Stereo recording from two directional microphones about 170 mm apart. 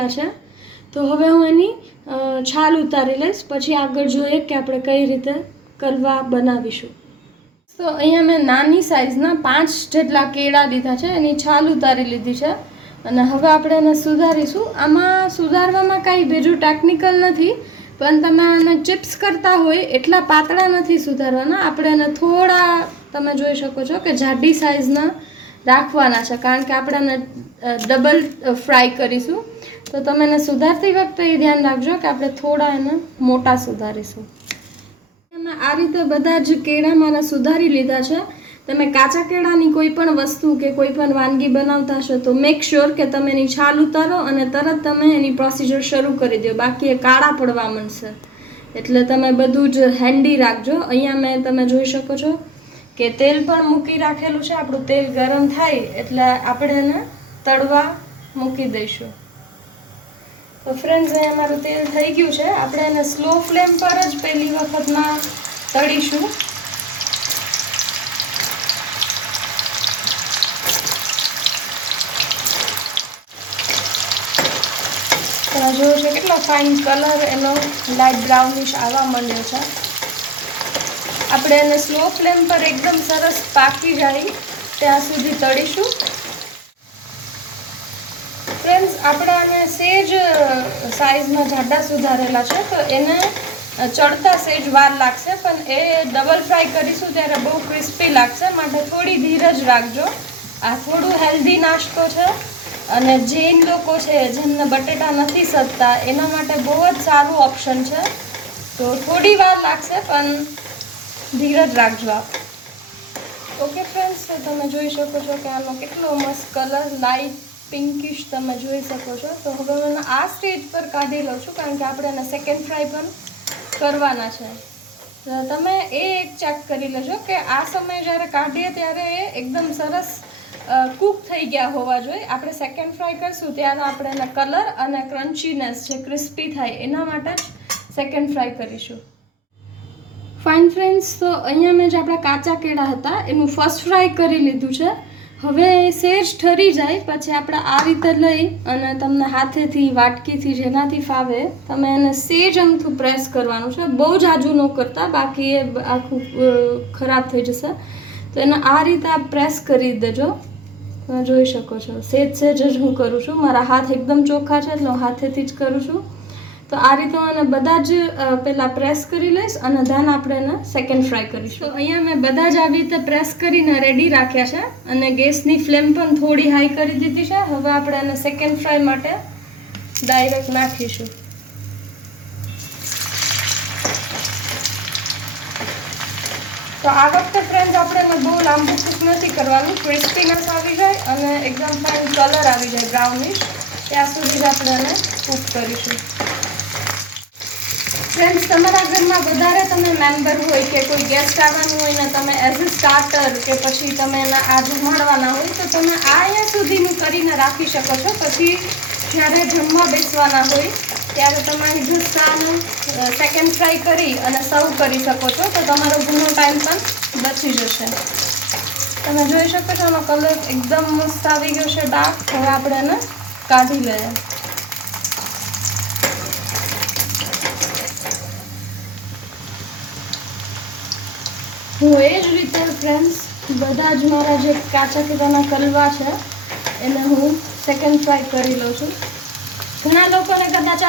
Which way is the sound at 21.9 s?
30° right (ahead or behind).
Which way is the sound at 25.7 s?
30° right (ahead or behind).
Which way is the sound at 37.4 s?
35° right (ahead or behind).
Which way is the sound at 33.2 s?
25° right (ahead or behind).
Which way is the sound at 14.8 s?
25° right (ahead or behind).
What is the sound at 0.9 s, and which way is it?
A woman's voice, 40° right (ahead or behind).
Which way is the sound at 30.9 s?
30° right (ahead or behind).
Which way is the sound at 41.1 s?
30° right (ahead or behind).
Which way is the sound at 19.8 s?
25° right (ahead or behind).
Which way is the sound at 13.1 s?
30° right (ahead or behind).